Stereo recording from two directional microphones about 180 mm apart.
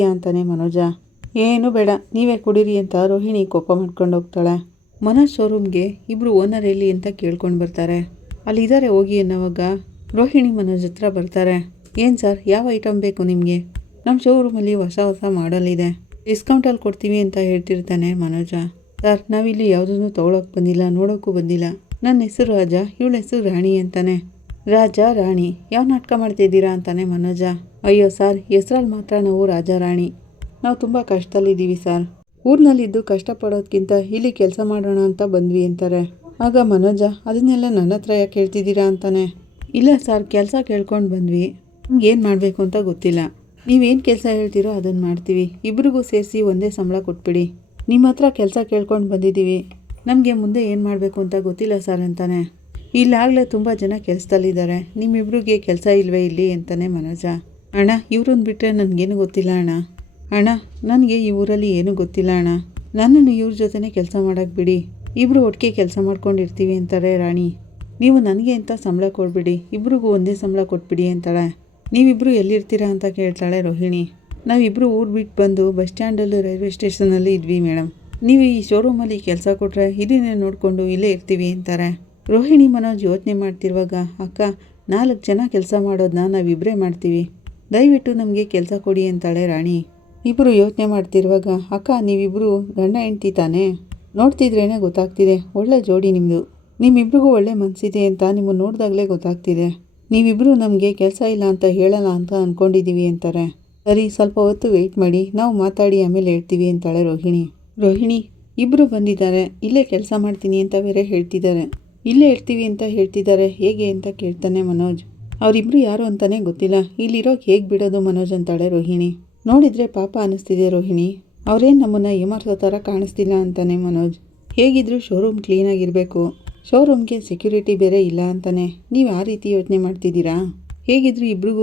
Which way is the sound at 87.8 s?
40° left (ahead or behind).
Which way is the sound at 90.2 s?
25° left (ahead or behind).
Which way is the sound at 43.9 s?
30° left (ahead or behind).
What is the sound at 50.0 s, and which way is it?
Speech, 35° left (ahead or behind).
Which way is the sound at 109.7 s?
30° left (ahead or behind).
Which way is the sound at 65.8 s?
35° left (ahead or behind).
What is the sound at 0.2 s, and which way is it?
Speech, 40° left (ahead or behind).